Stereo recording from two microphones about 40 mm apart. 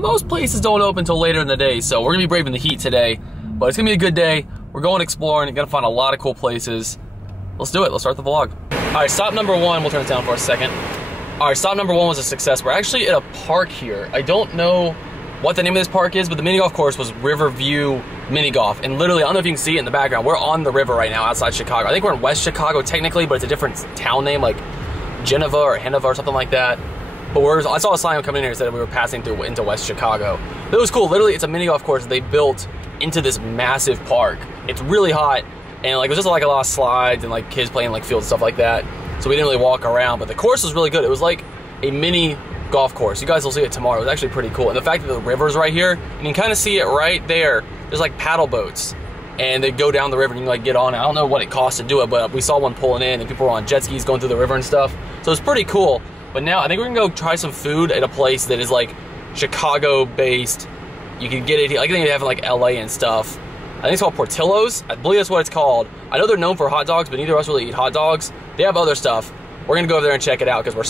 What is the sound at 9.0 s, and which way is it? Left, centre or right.
Speech, centre.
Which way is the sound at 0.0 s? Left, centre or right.
Centre.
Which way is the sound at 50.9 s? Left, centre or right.
Left.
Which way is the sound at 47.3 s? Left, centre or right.
Centre.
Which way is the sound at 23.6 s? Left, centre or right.
Centre.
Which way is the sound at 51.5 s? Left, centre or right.
Centre.